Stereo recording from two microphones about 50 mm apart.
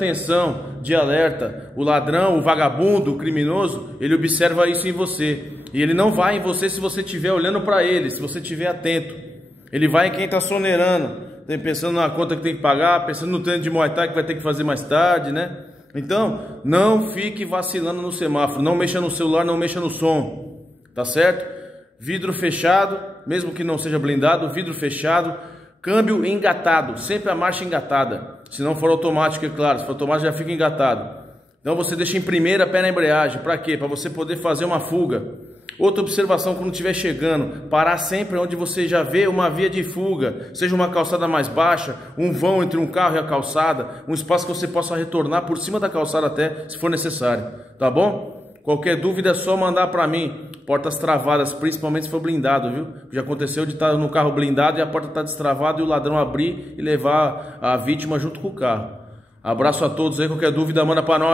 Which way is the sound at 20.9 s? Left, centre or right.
Centre.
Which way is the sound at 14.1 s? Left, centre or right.
Right.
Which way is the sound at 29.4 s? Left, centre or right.
Centre.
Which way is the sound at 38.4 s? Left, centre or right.
Right.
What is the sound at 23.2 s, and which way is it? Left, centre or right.
A man's voice, centre.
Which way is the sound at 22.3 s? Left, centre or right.
Right.